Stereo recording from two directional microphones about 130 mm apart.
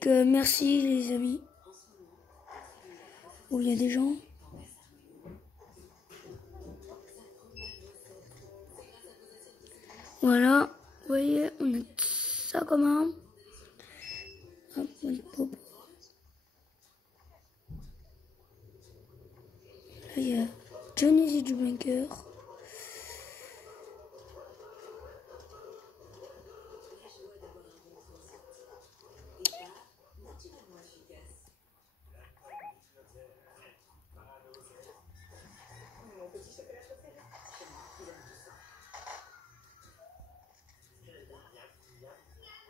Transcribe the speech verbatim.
Euh, merci les amis. Oh, il y a des gens. Voilà, vous voyez, on a ça comme arme. Hop, là, il y a Johnny du bunker.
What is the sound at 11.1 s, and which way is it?
Speech, 5° right (ahead or behind).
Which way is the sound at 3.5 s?
20° left (ahead or behind).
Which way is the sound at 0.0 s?
15° left (ahead or behind).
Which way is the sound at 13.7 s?
15° left (ahead or behind).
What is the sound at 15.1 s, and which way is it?
Speech, 20° left (ahead or behind).